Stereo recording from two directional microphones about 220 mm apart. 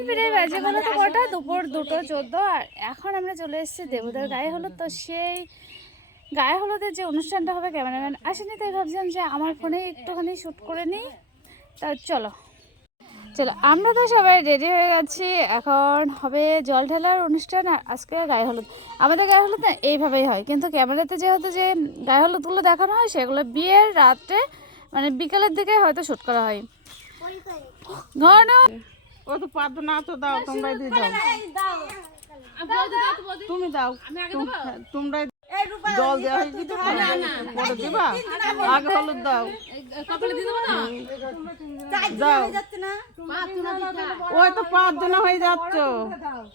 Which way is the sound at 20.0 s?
30° right (ahead or behind).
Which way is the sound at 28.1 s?
25° right (ahead or behind).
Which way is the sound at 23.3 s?
20° right (ahead or behind).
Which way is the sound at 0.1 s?
10° right (ahead or behind).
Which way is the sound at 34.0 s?
10° right (ahead or behind).